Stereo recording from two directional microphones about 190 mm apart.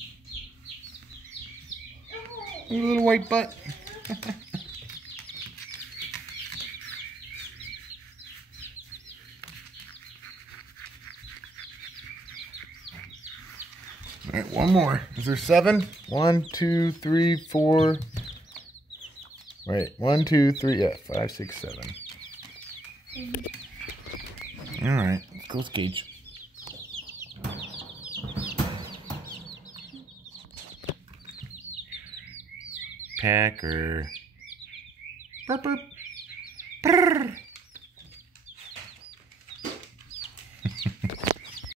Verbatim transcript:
Look at your little white butt. All right, one more. Is there seven? One, two, three, four. Wait, one, two, three, yeah, five, six, seven. Mm-hmm. All right, let's go Gage. Packer. Burp, burp. Brrr.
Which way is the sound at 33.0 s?
15° right (ahead or behind).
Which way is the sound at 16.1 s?
20° left (ahead or behind).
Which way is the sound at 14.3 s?
5° right (ahead or behind).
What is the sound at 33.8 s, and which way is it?
Bird, 20° right (ahead or behind).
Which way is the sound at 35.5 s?
15° right (ahead or behind).